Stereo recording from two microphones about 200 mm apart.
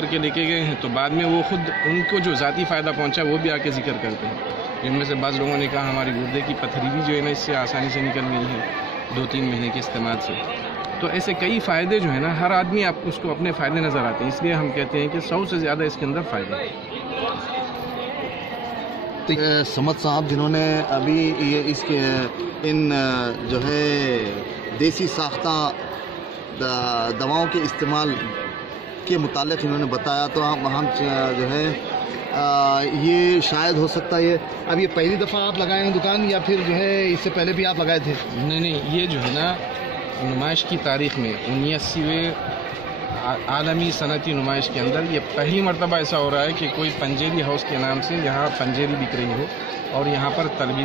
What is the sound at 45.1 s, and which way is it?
Speech, 5° left (ahead or behind).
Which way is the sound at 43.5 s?
5° left (ahead or behind).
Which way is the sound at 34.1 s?
35° left (ahead or behind).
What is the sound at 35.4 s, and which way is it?
Speech, 50° left (ahead or behind).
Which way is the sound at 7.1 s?
10° left (ahead or behind).